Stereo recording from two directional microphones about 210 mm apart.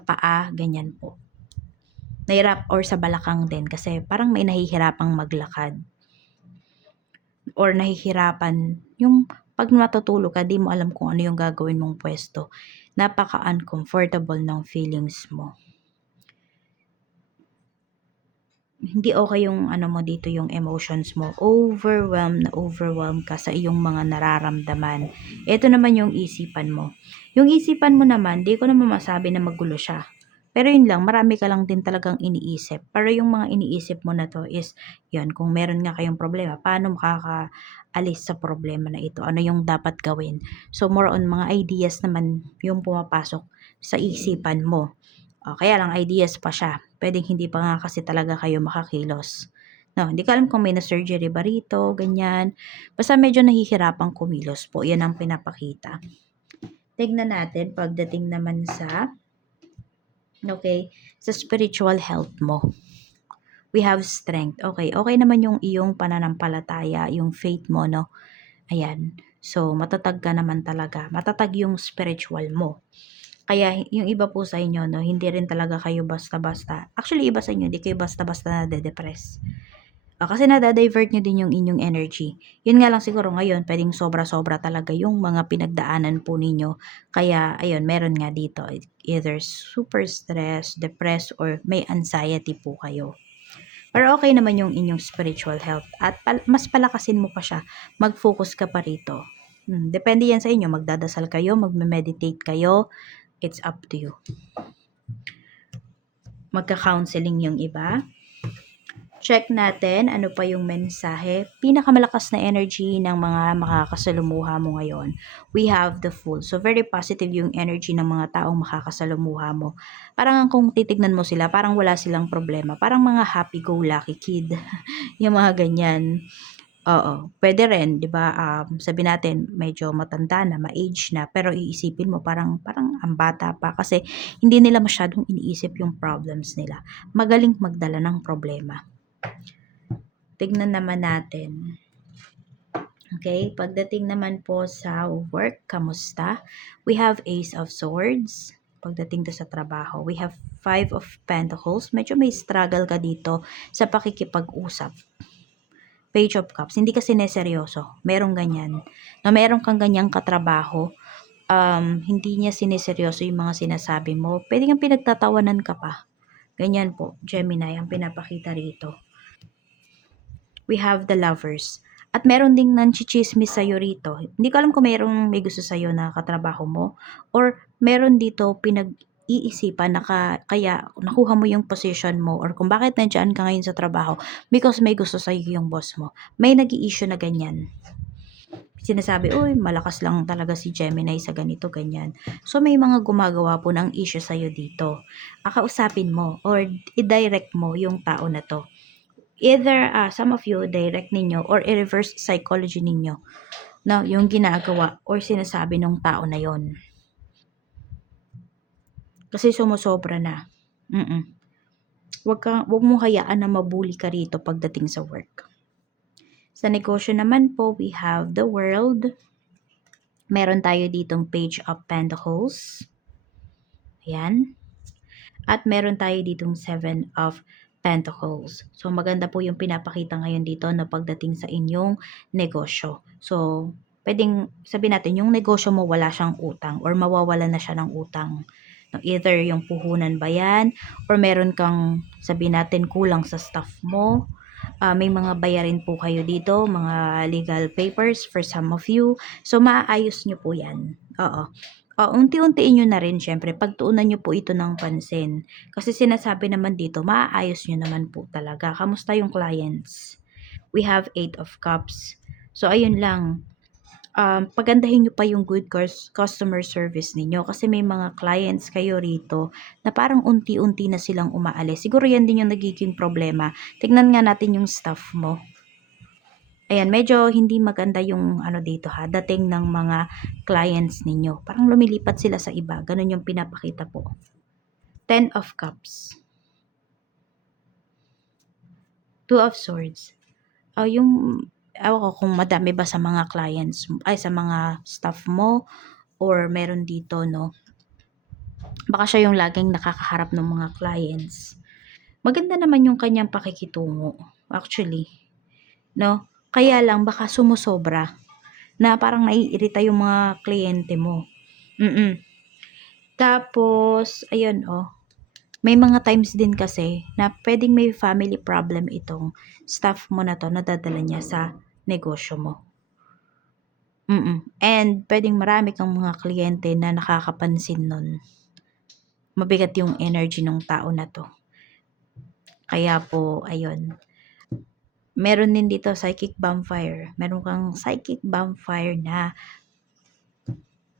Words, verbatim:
paa, ganyan po. Nahirap or sa balakang din kasi parang may nahihirapang maglakad. Or nahihirapan yung pag matutulog ka, di mo alam kung ano yung gagawin mong pwesto. Napaka-uncomfortable ng feelings mo. Hindi okay yung ano mo dito, yung emotions mo. Overwhelmed na overwhelmed ka sa iyong mga nararamdaman. Ito naman yung isipan mo. Yung isipan mo naman, di ko naman masabi na magulo siya. Pero yun lang, marami ka lang din talagang iniisip. Pero yung mga iniisip mo na to is, yun, kung meron nga kayong problema, paano makakaalis sa problema na ito? Ano yung dapat gawin? So, more on mga ideas naman yung pumapasok sa isipan mo. O, kaya lang ideas pa siya. Pwedeng hindi pa nga kasi talaga kayo makakilos. No, hindi ko alam kung may na-surgery ba rito, ganyan. Basta medyo nahihirapang kumilos po. Yan ang pinapakita. Tignan natin pagdating naman sa, okay, sa spiritual health mo. We have strength. Okay, okay naman yung iyong pananampalataya, yung faith mo, no? Ayan. So, matatag ka naman talaga. Matatag yung spiritual mo. Kaya yung iba po sa inyo, no, hindi rin talaga kayo basta-basta. Actually, iba sa inyo, hindi kayo basta-basta nade-depress. O, kasi nadadivert nyo din yung inyong energy. Yun nga lang siguro ngayon, pwedeng sobra-sobra talaga yung mga pinagdaanan po ninyo. Kaya, ayun, meron nga dito. Either super stress, depressed, or may anxiety po kayo. Pero okay naman yung inyong spiritual health. At pal- mas palakasin mo pa siya. Mag-focus ka pa rito. Hmm, depende yan sa inyo. Magdadasal kayo, magme-meditate kayo. It's up to you. Magka-counseling yung iba. Check natin ano pa yung mensahe. Pinakamalakas na energy ng mga makakasalumuha mo ngayon. We have the Fool. So, very positive yung energy ng mga taong makakasalumuha mo. Parang kung titignan mo sila, parang wala silang problema. Parang mga happy-go-lucky kid. Yung mga ganyan. Oo, pwede rin, 'di ba? Um, sabi natin medyo matanda na, ma-age na, pero iisipin mo parang parang ang bata pa kasi hindi nila masyadong iniisip yung problems nila. Magaling magdala ng problema. Tignan naman natin. Okay, pagdating naman po sa work, kamusta? We have Ace of Swords. Pagdating to sa trabaho, we have Five of Pentacles. Medyo may struggle ka dito sa pakikipag-usap. Page of Cups, hindi kasi neseryoso. Merong ganyan. Na meron kang ganyang katrabaho, um, hindi niya sineseryoso yung mga sinasabi mo. Pwede kang pinagtatawanan ka pa. Ganyan po, Gemini, ang pinapakita rito. We have the Lovers. At meron ding nanchichismis sa'yo rito. Hindi ko alam kung merong may gusto sa'yo na katrabaho mo. Or meron dito pinag- iisipan na ka, kaya nakuha mo yung position mo or kung bakit nandiyan ka ngayon sa trabaho because may gusto sa'yo yung boss mo. May nag-i-issue na ganyan. sinasabi, uy, malakas lang talaga si Gemini sa ganito, ganyan. So, may mga gumagawa po ng issue sa'yo dito. Akausapin mo or i-direct mo yung tao na to. Either, uh, some of you, direct ninyo or i-reverse psychology ninyo. No, yung ginagawa or sinasabi ng tao na yon. Kasi sumusobra na. Mm-mm. Wag, ka, wag mo hayaan na mabuli ka rito pagdating sa work. Sa negosyo naman po, we have the World. Meron tayo ditong Page of Pentacles. Ayan. At meron tayo ditong Seven of Pentacles. So, maganda po yung pinapakita ngayon dito na pagdating sa inyong negosyo. So, pwedeng sabihin natin, yung negosyo mo wala siyang utang or mawawala na siya ng utang. Either yung puhunan ba yan or meron kang, sabihin natin, kulang sa staff mo. Uh, may mga bayarin po kayo dito, mga legal papers for some of you. So, maaayos nyo po yan. Oo. Uh, unti-untiin nyo na rin, syempre, pagtuunan nyo po ito ng pansin. Kasi sinasabi naman dito, maaayos nyo naman po talaga. Kamusta yung clients? We have Eight of Cups. So, ayun lang. Um, pagandahin nyo pa yung good customer service ninyo kasi may mga clients kayo rito na parang unti-unti na silang umaalis. Siguro yan din yung nagiging problema. Tignan nga natin yung staff mo. Ayan, medyo hindi maganda yung ano dito ha, dating ng mga clients ninyo. Parang lumilipat sila sa iba. Ganun yung pinapakita po. Ten of Cups. Two of Swords. Oh, yung... Ewan ko kung madami ba sa mga clients, ay sa mga staff mo, or meron dito, no? Baka siya yung laging nakakaharap ng mga clients. Maganda naman yung kanyang pakikitungo, actually. No? Kaya lang, baka sumusobra, na parang naiirita yung mga kliyente mo. Mm-mm. Tapos, ayun, oh. May mga times din kasi na pwedeng may family problem itong staff mo na to na dadala niya sa negosyo mo. Mm-mm. And pwedeng marami kang mga kliyente na nakakapansin nun. Mabigat yung energy ng tao na to. Kaya po, ayun. Meron din dito psychic vampire. Meron kang psychic vampire na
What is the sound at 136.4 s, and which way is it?
Speech, 45° right (ahead or behind).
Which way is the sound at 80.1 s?
45° right (ahead or behind).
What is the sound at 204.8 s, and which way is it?
Speech, 40° right (ahead or behind).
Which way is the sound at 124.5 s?
55° right (ahead or behind).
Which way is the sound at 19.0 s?
40° right (ahead or behind).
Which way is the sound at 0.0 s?
45° right (ahead or behind).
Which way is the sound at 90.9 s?
45° right (ahead or behind).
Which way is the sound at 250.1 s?
45° right (ahead or behind).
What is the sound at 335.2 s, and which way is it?
Speech, 45° right (ahead or behind).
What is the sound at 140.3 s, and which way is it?
Speech, 50° right (ahead or behind).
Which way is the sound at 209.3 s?
45° right (ahead or behind).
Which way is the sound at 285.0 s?
45° right (ahead or behind).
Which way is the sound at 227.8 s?
35° right (ahead or behind).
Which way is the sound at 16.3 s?
45° right (ahead or behind).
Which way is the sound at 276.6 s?
45° right (ahead or behind).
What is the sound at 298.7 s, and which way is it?
A woman's voice, 50° right (ahead or behind).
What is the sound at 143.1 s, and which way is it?
Speech, 45° right (ahead or behind).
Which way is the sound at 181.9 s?
50° right (ahead or behind).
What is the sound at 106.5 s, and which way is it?
Speech, 40° right (ahead or behind).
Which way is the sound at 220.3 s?
45° right (ahead or behind).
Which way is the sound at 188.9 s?
45° right (ahead or behind).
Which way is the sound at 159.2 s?
45° right (ahead or behind).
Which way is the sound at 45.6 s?
50° right (ahead or behind).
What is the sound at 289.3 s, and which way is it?
A woman's voice, 45° right (ahead or behind).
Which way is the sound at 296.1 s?
45° right (ahead or behind).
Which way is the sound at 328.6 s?
45° right (ahead or behind).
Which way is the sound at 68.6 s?
45° right (ahead or behind).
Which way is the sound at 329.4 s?
45° right (ahead or behind).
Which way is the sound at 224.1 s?
40° right (ahead or behind).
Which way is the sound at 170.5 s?
40° right (ahead or behind).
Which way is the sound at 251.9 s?
45° right (ahead or behind).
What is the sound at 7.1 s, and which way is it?
A woman's voice, 45° right (ahead or behind).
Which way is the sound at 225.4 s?
40° right (ahead or behind).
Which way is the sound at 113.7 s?
40° right (ahead or behind).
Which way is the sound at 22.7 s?
35° right (ahead or behind).